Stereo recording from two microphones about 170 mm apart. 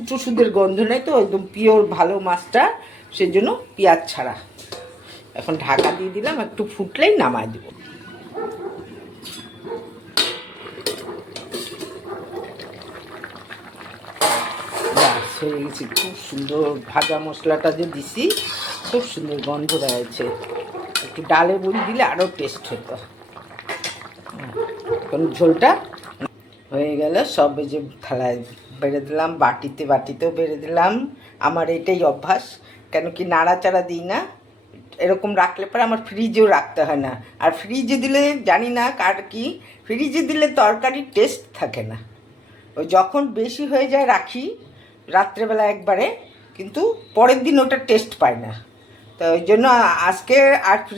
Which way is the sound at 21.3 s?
5° right (ahead or behind).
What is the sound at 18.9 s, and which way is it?
Speech, centre (ahead or behind).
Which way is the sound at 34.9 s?
Centre (ahead or behind).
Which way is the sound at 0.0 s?
20° right (ahead or behind).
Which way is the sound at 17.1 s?
5° right (ahead or behind).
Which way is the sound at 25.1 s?
Centre (ahead or behind).